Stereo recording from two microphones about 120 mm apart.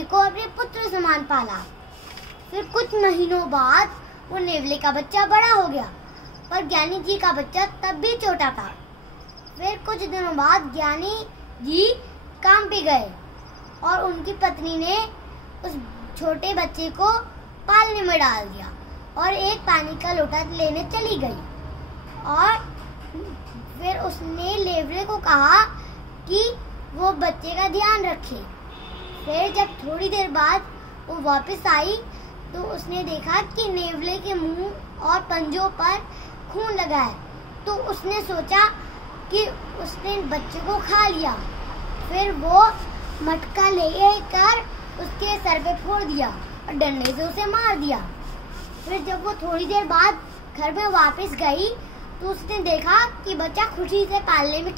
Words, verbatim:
को अपने पुत्र समान पाला। फिर कुछ महीनों बाद वो नेवले का बच्चा बड़ा हो गया, पर ज्ञानी जी का बच्चा तब भी छोटा था। फिर कुछ दिनों बाद ज्ञानी जी काम पे गए और उनकी पत्नी ने उस छोटे बच्चे को पालने में डाल दिया और एक पानी का लोटा लेने चली गई। और फिर उसने नेवले को कहा कि वो बच्चे का ध्यान रखे। फिर जब थोड़ी देर बाद वो वापस आई तो उसने देखा कि नेवले के मुंह और पंजों पर खून लगा है। तो उसने सोचा कि उसने बच्चे को खा लिया। फिर वो मटका लेकर उसके सर पे फोड़ दिया और डंडे से उसे मार दिया। फिर जब वो थोड़ी देर बाद घर में वापस गई तो उसने देखा कि बच्चा खुशी से पालने में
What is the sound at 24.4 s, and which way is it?
A child's voice, 25° left (ahead or behind).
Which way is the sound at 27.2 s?
25° left (ahead or behind).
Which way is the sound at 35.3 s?
25° left (ahead or behind).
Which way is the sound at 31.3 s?
25° left (ahead or behind).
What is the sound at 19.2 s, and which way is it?
A child's voice, 25° left (ahead or behind).